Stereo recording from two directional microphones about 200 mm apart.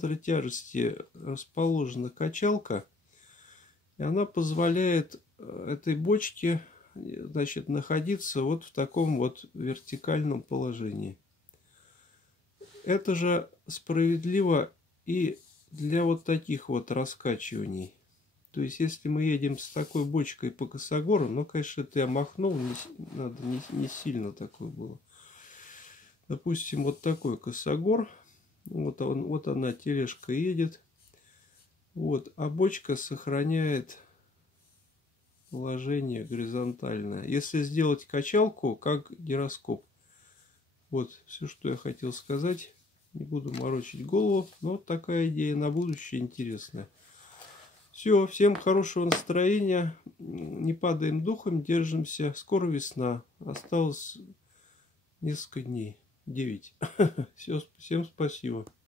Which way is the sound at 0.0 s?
40° left (ahead or behind).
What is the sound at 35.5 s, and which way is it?
Speech, 40° left (ahead or behind).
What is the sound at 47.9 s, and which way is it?
Speech, 40° left (ahead or behind).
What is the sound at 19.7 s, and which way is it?
Speech, 40° left (ahead or behind).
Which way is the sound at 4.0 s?
40° left (ahead or behind).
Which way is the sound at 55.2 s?
40° left (ahead or behind).